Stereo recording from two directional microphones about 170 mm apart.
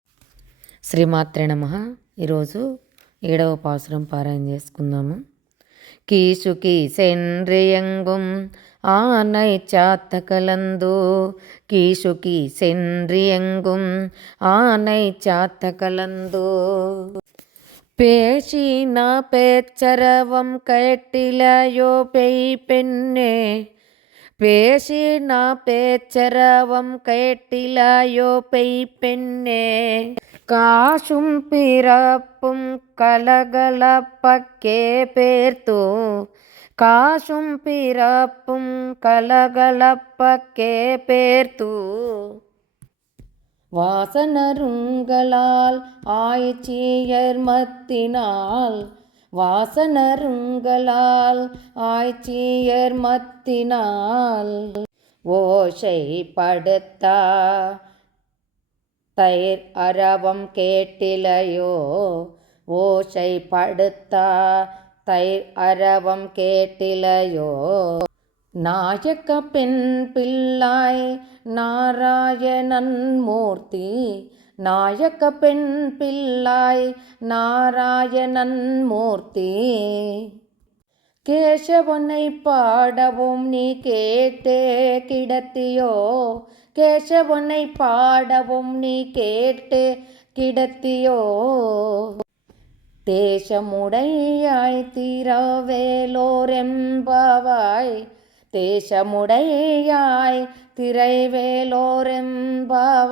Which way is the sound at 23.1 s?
35° right (ahead or behind).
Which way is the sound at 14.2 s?
20° right (ahead or behind).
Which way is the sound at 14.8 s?
20° right (ahead or behind).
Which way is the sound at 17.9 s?
35° right (ahead or behind).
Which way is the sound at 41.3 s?
10° right (ahead or behind).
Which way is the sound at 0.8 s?
40° right (ahead or behind).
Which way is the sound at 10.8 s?
20° right (ahead or behind).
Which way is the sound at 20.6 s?
35° right (ahead or behind).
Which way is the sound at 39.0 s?
10° right (ahead or behind).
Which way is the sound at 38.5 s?
Centre (ahead or behind).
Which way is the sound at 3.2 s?
25° right (ahead or behind).